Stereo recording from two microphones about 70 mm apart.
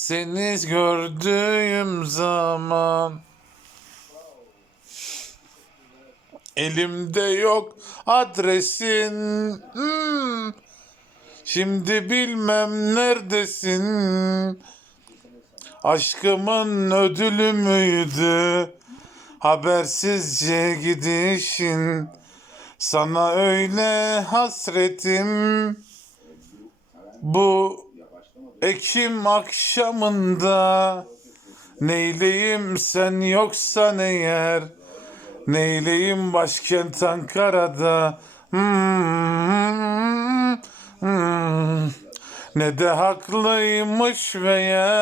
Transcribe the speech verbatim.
Seni gördüğüm zaman elimde yok adresin. Hmm. Şimdi bilmem neredesin. Aşkımın ödülü müydü habersizce gidişin? Sana öyle hasretim bu Ekim akşamında. Neyleyim sen yoksan eğer, neyleyim başkent Ankara'da. Hmm, hmm. Ne de haklıymış veya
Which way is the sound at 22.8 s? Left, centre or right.
Left.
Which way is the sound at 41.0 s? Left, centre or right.
Left.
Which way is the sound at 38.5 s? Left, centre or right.
Left.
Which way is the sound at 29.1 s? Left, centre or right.
Left.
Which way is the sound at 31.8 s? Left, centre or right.
Left.